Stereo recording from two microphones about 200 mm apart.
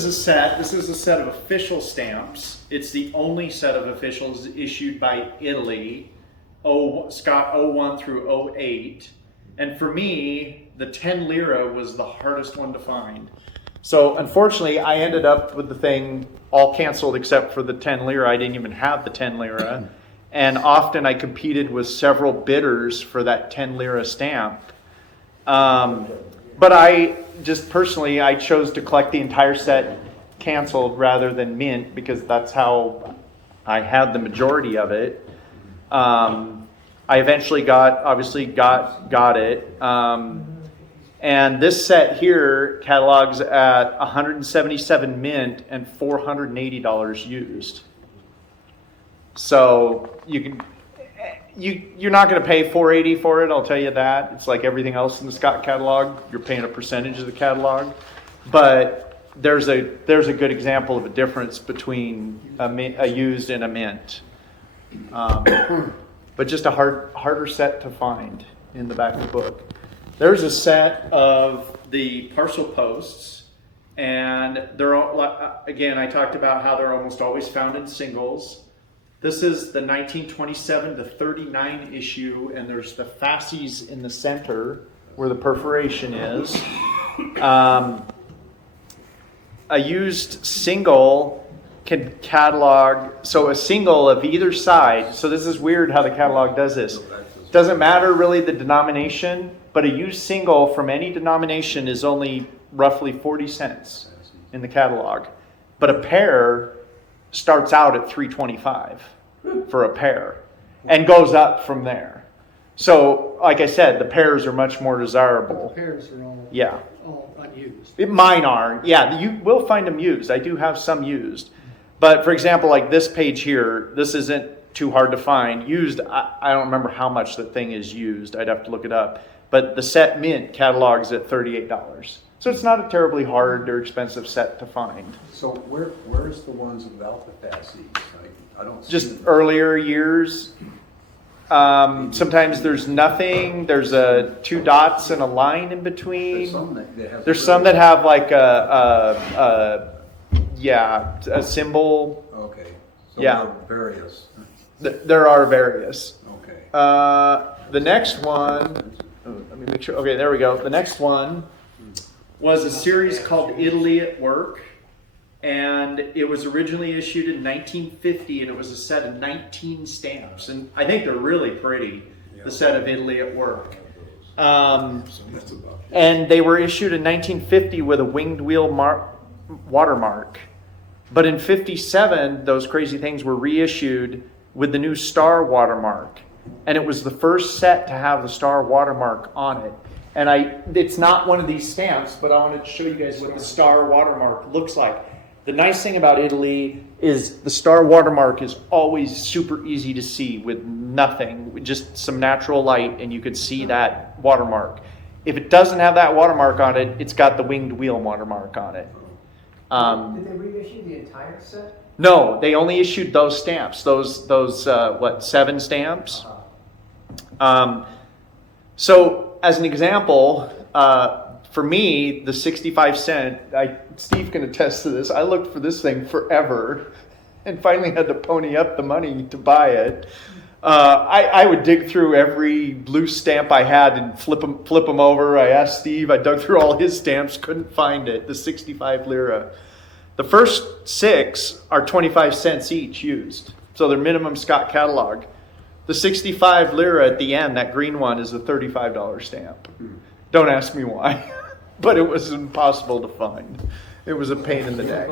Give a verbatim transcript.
This is a set. This is a set of official stamps. It's the only set of officials issued by Italy, oh, Scott oh one through oh eight. And for me, the ten lira was the hardest one to find. So unfortunately, I ended up with the thing all canceled except for the ten lira. I didn't even have the ten lira. And often I competed with several bidders for that ten lira stamp. Um, but I just personally, I chose to collect the entire set canceled rather than mint because that's how I had the majority of it. Um, I eventually got, obviously got, got it. Um, and this set here catalogs at one hundred seventy-seven mint and four hundred eighty dollars used. So you can, you, you're not going to pay four hundred eighty dollars for it, I'll tell you that. It's like everything else in the Scott catalog. You're paying a percentage of the catalog. But there's a there's a good example of a difference between a, a used and a mint. Um, but just a hard harder set to find in the back of the book. There's a set of the parcel posts. And they're all, again, I talked about how they're almost always found in singles. This is the nineteen twenty-seven to thirty-nine issue, and there's the fasces in the center where the perforation is. Um, a used single can catalog, so a single of either side, so this is weird how the catalog does this. Doesn't matter really the denomination, but a used single from any denomination is only roughly forty cents in the catalog. But a pair starts out at three twenty-five for a pair and goes up from there. So, like I said, the pairs are much more desirable. The pairs are all, yeah. all unused. Mine are. Yeah, you will find them used. I do have some used. But for example, like this page here, this isn't too hard to find. Used, I, I don't remember how much the thing is used. I'd have to look it up. But the set mint catalogs at thirty-eight dollars. So it's not a terribly hard or expensive set to find. So where where's the ones without the fasces? Like, I don't see just them. Earlier years. Um, sometimes there's nothing. There's a two dots and a line in between. There's some that, that have, there's some that have like a, a, a yeah a symbol. Okay. So yeah. There are various. There are various. Okay. Uh, the next one. Oh, let me make sure. Okay, there we go. The next one was a series called Italy at Work, and it was originally issued in nineteen fifty, and it was a set of nineteen stamps, and I think they're really pretty, the set of Italy at Work. Um, and they were issued in nineteen fifty with a winged wheel mar- watermark, but in fifty-seven, those crazy things were reissued with the new star watermark, and it was the first set to have the star watermark on it. And I, it's not one of these stamps, but I wanted to show you guys what the star watermark looks like. The nice thing about Italy is the star watermark is always super easy to see with nothing, with just some natural light, and you could see that watermark. If it doesn't have that watermark on it, it's got the winged wheel watermark on it. Um, Did they reissue the entire set? No, they only issued those stamps, those, those uh, what, seven stamps? Uh-huh. Um, so... As an example, uh, for me, the sixty-five cent, I, Steve can attest to this, I looked for this thing forever and finally had to pony up the money to buy it. Uh, I, I would dig through every blue stamp I had and flip them, flip them over. I asked Steve, I dug through all his stamps, couldn't find it, the sixty-five lira. The first six are twenty-five cents each used, so they're minimum Scott catalog. The sixty-five lira at the end, that green one, is a thirty-five dollars stamp. Don't ask me why, but it was impossible to find. It was a pain in the neck.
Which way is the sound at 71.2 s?
35° left (ahead or behind).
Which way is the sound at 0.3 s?
50° left (ahead or behind).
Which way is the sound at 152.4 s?
50° left (ahead or behind).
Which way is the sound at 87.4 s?
5° left (ahead or behind).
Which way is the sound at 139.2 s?
5° left (ahead or behind).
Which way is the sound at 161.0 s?
20° left (ahead or behind).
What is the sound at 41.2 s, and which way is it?
A man's voice, centre (ahead or behind).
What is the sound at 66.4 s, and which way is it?
A man's voice, centre (ahead or behind).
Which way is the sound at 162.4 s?
55° left (ahead or behind).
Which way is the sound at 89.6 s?
5° left (ahead or behind).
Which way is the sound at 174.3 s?
35° left (ahead or behind).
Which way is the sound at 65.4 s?
45° left (ahead or behind).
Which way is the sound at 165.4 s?
55° left (ahead or behind).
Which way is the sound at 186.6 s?
5° left (ahead or behind).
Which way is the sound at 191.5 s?
40° right (ahead or behind).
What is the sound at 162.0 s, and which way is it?
Speech, 50° left (ahead or behind).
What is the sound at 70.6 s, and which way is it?
Speech, 20° left (ahead or behind).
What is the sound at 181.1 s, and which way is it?
Speech, centre (ahead or behind).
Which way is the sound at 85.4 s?
10° left (ahead or behind).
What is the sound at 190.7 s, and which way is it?
Speech, 20° right (ahead or behind).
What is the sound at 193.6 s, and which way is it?
A man's voice, 40° right (ahead or behind).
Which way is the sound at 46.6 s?
Centre (ahead or behind).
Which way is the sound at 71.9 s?
55° left (ahead or behind).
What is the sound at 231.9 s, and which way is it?
A man's voice, centre (ahead or behind).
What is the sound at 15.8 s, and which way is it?
Speech, centre (ahead or behind).